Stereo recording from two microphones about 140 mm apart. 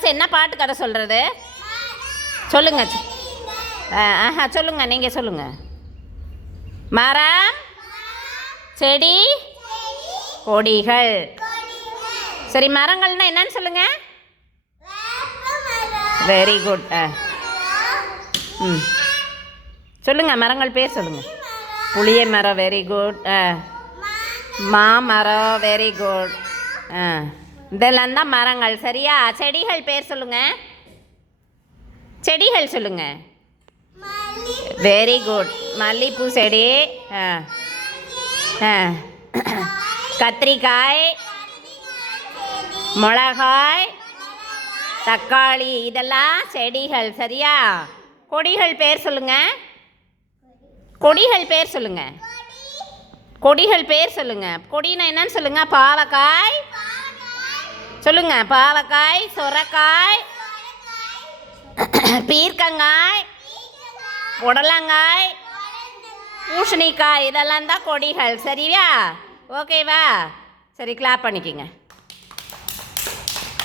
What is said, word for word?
என்ன பாட்டு கதை சொல்கிறது சொல்லுங்க. ஆஹா சொல்லுங்க, நீங்கள் சொல்லுங்க. மரம், செடி, கொடிகள். சரி, மரங்கள்னா என்னன்னு சொல்லுங்க. Very good. ம் சொல்லுங்க, மரங்கள் பேர் சொல்லுங்க. புளிய மரம், வெரி குட். மாமரம், வெரி குட். ஆ இதெல்லாம் தான் மரங்கள். சரியா? செடிகள் பேர் சொல்லுங்க. செடிகள் சொல்லுங்க. Very good. மல்லிகைப்பூ செடி, ஆ ஆ கத்திரிக்காய், மிளகாய், தக்காளி, இதெல்லாம் செடிகள். சரியா? கொடிகள் பேர் சொல்லுங்க. கொடிகள் பேர் சொல்லுங்க. கொடிகள் பேர் சொல்லுங்க. கொடினா என்னன்னு சொல்லுங்க. பாவக்காய் சொல்லுங்க. பாவக்காய், சொரக்காய், பீர்க்கங்காய், புடலங்காய், பூசணிக்காய், இதெல்லாம் தான் கொடிகள். சரியா? ஓகேவா? சரி, கிளாப் பண்ணிக்கோங்க.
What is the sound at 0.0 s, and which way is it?
A woman's voice, 25° left (ahead or behind).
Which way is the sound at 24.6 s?
15° left (ahead or behind).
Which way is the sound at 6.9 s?
20° left (ahead or behind).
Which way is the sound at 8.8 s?
25° left (ahead or behind).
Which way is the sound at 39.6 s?
35° left (ahead or behind).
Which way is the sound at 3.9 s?
20° left (ahead or behind).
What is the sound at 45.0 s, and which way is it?
A woman's voice, 15° left (ahead or behind).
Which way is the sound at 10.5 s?
20° left (ahead or behind).